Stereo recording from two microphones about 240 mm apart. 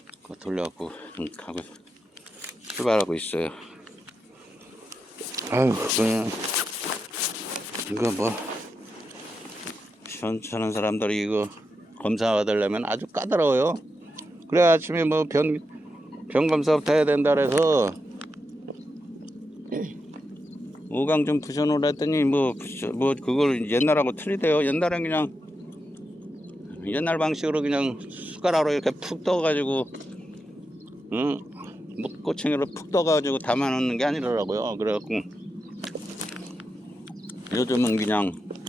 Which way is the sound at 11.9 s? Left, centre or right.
Centre.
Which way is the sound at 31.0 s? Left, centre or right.
Centre.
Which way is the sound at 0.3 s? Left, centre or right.
Centre.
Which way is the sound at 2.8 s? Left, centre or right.
Centre.